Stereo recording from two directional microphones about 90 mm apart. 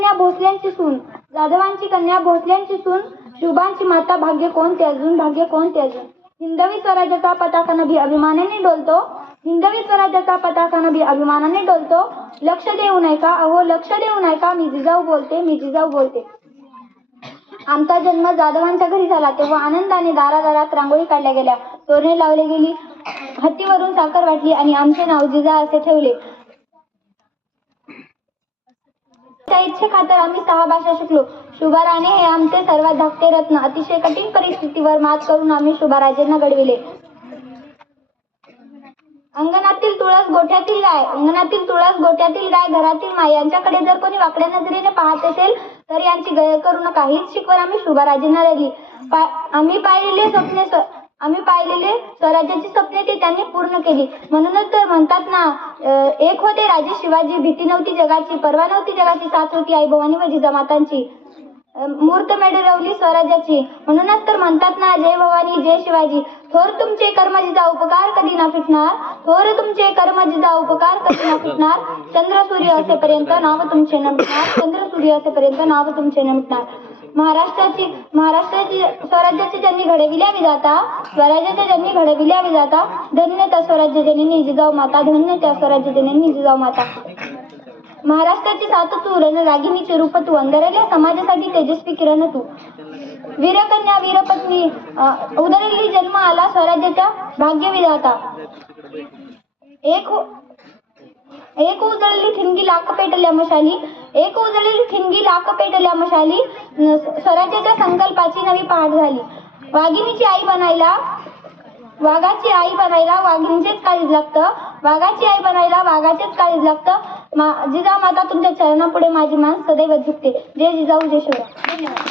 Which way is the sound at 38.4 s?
25° right (ahead or behind).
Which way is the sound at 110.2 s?
40° right (ahead or behind).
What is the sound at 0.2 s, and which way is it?
A woman's voice, 25° right (ahead or behind).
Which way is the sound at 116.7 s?
40° right (ahead or behind).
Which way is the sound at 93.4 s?
45° right (ahead or behind).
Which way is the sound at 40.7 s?
40° right (ahead or behind).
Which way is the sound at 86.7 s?
25° right (ahead or behind).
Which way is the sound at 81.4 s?
45° right (ahead or behind).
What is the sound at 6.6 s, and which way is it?
A woman's voice, 30° right (ahead or behind).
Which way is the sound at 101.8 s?
45° right (ahead or behind).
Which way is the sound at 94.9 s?
35° right (ahead or behind).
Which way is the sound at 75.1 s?
45° right (ahead or behind).